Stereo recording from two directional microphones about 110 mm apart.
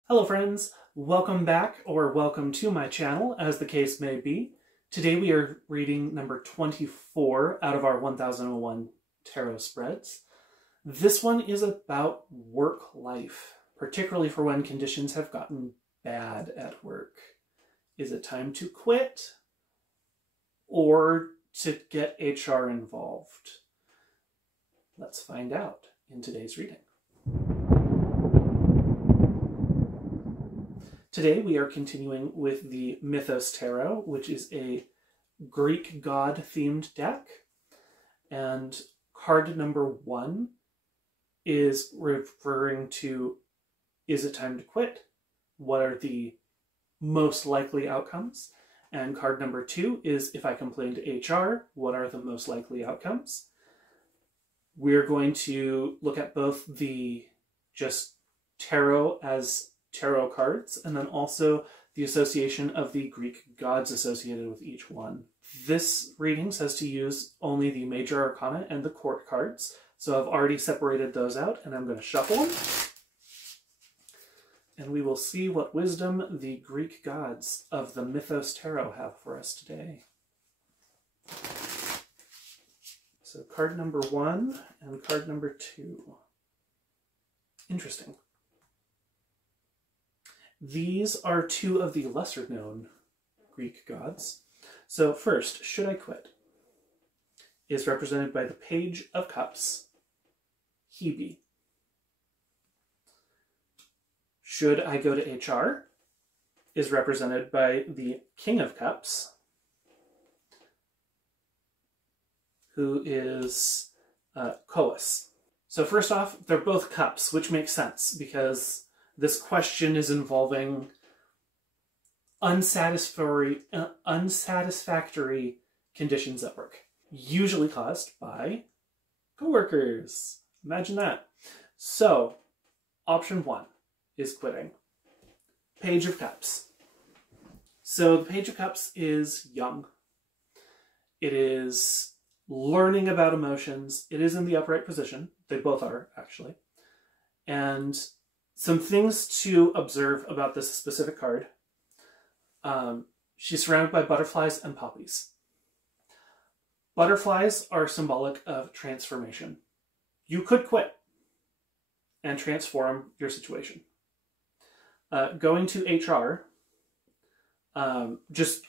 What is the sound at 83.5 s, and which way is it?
Speech, 25° right (ahead or behind).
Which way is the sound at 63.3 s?
15° right (ahead or behind).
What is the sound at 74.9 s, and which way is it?
Speech, 15° right (ahead or behind).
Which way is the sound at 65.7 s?
20° right (ahead or behind).